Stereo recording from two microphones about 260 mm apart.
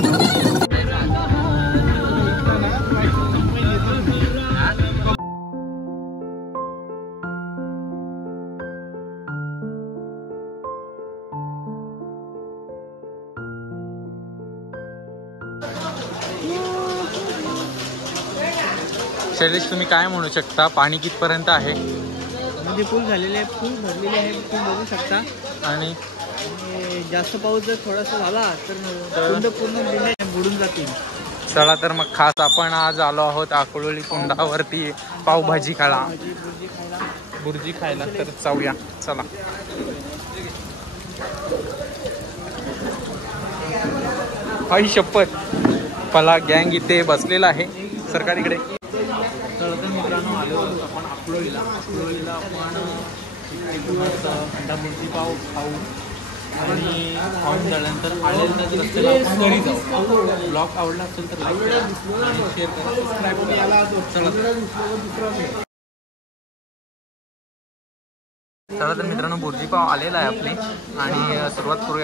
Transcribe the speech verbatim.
शैलेश, तुम्ही काय म्हणू शकता, पाणी कितपर्यंत आहे? नदी फुल झालेले आहे, फुल भरलेले आहे, तुम्ही बघू शकता. आणि जास्त पाऊस जर थोडासा झाला तर पूर्ण बुडून जातील. चला तर मग खास आपण आज आलो आहोत आकुळोली कुंडावरती पावभाजी खायला, बुर्जी खायला. तर जाऊया, चला. आई शपथ, पला गँग इथे बसलेला आहे सरकारीकडे. तर मित्रांनो, आलो आपण आकुळोलीला. आकुळोलीला आपण अंडा बुर्जी पाव खाऊ आणि खाऊन झाल्यानंतर आलेल्या रस्त्याला आपण घरी जाऊ. ब्लॉग आवडला असेल तर लाईक करा आणि शेअर करा, सबस्क्राईब करा. चला चला तर मित्रांनो, बुर्जी पाव आलेला आहे आपली आणि सुरुवात करूया.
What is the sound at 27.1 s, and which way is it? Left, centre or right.
Speech, left.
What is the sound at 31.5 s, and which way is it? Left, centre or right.
Speech, centre.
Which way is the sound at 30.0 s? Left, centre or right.
Left.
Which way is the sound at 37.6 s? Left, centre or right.
Centre.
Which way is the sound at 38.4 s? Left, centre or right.
Centre.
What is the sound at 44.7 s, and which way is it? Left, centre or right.
A man's voice, centre.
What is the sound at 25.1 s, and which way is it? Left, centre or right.
Speech, left.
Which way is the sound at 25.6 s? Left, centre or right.
Centre.